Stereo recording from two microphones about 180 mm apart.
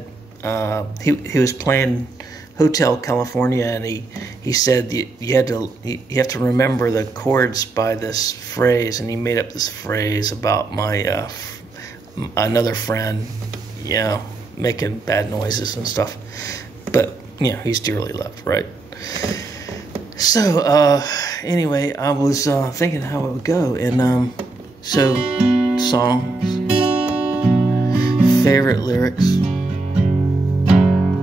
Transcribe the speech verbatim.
uh, he he was playing Hotel California, and he he said you, you had to you have to remember the chords by this phrase, and he made up this phrase about my uh, another friend, you know, making bad noises and stuff. But you know, he's dearly loved, right? So uh, anyway, I was uh, thinking how it would go, and um, so songs, favorite lyrics.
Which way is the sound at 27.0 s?
5° right (ahead or behind).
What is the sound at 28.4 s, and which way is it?
Speech, 20° left (ahead or behind).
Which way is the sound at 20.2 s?
20° left (ahead or behind).